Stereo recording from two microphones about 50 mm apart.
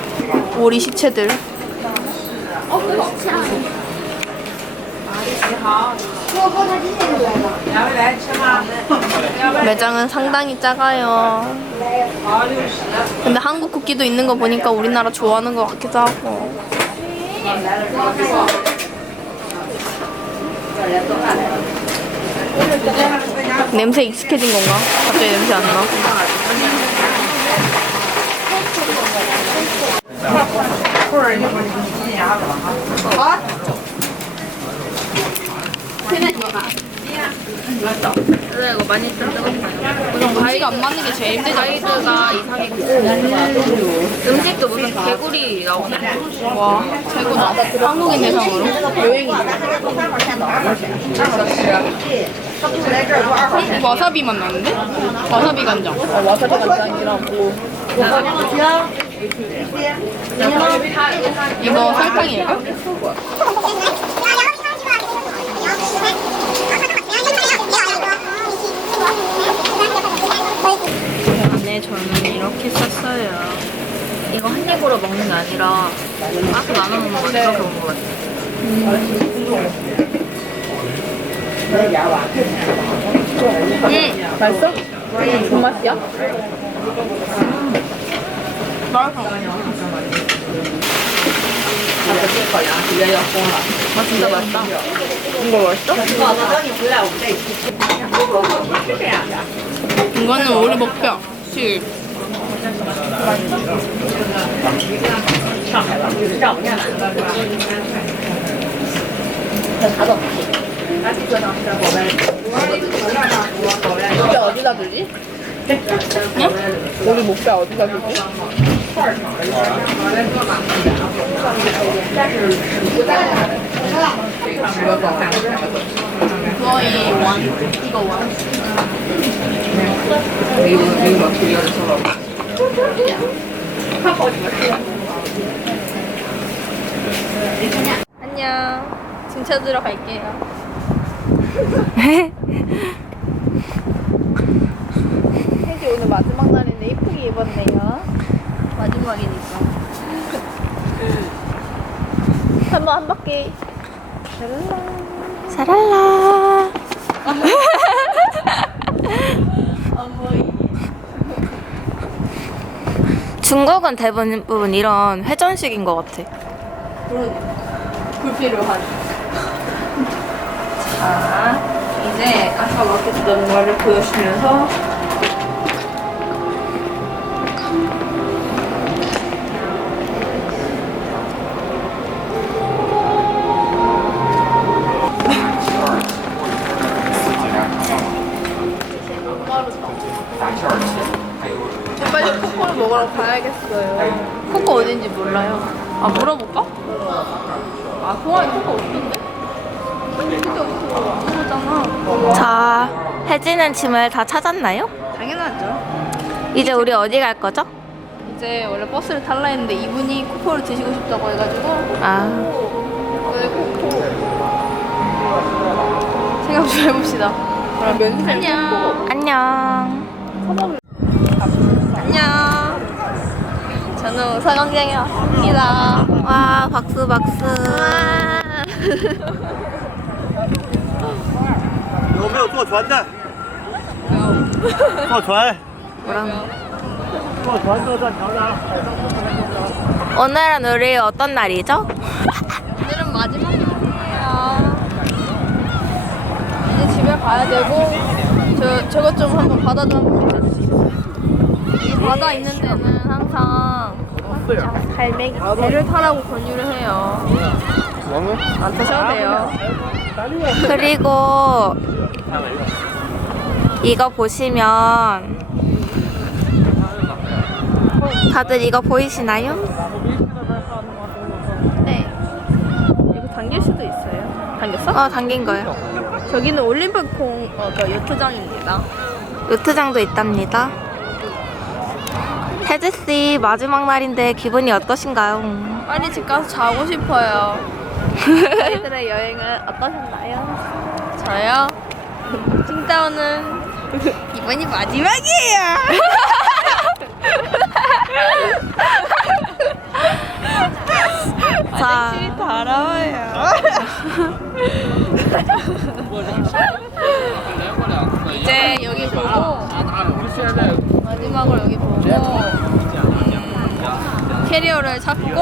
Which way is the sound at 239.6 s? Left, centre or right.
Left.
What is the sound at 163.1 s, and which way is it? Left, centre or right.
A woman's voice, centre.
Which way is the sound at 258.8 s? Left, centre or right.
Right.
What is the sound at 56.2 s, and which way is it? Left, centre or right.
Speech, right.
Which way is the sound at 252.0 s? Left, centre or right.
Left.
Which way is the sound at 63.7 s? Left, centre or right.
Centre.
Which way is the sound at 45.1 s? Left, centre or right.
Right.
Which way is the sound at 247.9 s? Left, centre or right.
Left.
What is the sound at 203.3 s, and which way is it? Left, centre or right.
A woman's voice, centre.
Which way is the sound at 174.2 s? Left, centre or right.
Right.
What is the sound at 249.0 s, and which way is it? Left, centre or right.
Speech, centre.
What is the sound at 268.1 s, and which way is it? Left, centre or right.
Speech, centre.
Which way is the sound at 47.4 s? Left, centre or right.
Right.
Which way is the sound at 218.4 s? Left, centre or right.
Centre.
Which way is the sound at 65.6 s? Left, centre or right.
Centre.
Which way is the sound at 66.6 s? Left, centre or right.
Right.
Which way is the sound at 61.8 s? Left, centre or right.
Centre.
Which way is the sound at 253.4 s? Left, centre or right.
Left.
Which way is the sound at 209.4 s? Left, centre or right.
Centre.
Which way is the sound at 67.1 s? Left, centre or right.
Centre.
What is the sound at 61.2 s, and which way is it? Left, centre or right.
A woman's voice, centre.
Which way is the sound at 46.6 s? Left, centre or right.
Centre.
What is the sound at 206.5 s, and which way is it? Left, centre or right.
A woman's voice, centre.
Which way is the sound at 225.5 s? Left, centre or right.
Centre.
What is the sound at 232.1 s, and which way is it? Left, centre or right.
Speech, left.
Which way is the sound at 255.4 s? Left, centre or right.
Right.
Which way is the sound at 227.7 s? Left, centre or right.
Centre.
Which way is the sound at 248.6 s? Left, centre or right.
Centre.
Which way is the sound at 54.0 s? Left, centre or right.
Centre.